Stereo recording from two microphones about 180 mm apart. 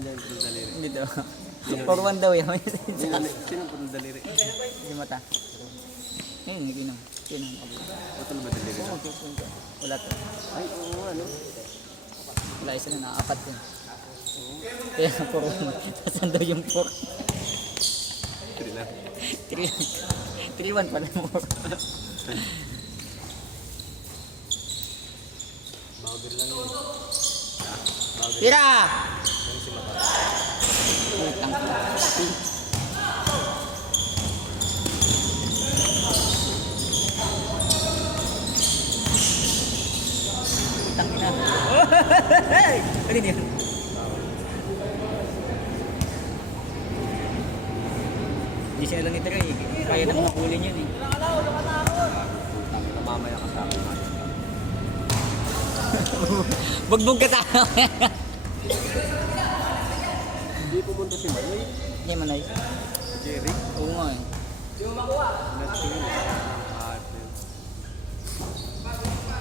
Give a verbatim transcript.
Dito. Pagwan daw yan. Sino po ng daliri? Yung mata. Ngayon, naginom. Sino ang pagwan? Ito na ba daliri? Oo, ito. Wala to. Ay, oo, ano? Wala isa na, nakaapat yun. Kaya puro mo. Saan daw yung pork? Three lang. Three lang. Three one pala mo. Bagger lang yun. Tira! Utang ko. Utang na. Ano yun? Hindi siya lang itira eh. Kaya nang makulin yun eh. Mamaya ka sa akin. Bugbog ka tayo. Hindi pumunta si Manoy. Hindi Manoy. Jerry? Oo nga eh. Hindi mo makuha.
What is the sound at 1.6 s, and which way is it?
A man's voice, 25° right (ahead or behind).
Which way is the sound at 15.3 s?
25° right (ahead or behind).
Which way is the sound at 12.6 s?
30° right (ahead or behind).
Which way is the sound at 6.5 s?
25° right (ahead or behind).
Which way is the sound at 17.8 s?
5° left (ahead or behind).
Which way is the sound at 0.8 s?
25° right (ahead or behind).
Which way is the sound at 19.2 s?
40° right (ahead or behind).